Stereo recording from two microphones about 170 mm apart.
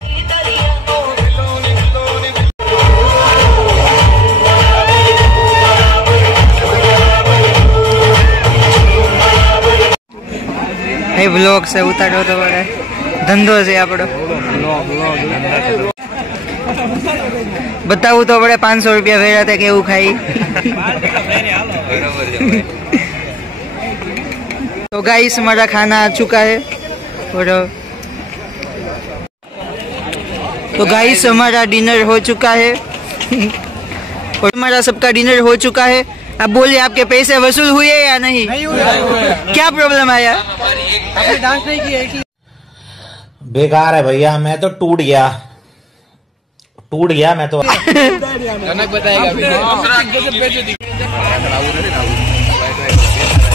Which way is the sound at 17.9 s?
5° right (ahead or behind).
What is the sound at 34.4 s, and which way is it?
Speech, centre (ahead or behind).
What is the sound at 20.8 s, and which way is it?
Speech, 35° right (ahead or behind).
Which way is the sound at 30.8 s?
Centre (ahead or behind).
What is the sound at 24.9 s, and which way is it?
Speech, centre (ahead or behind).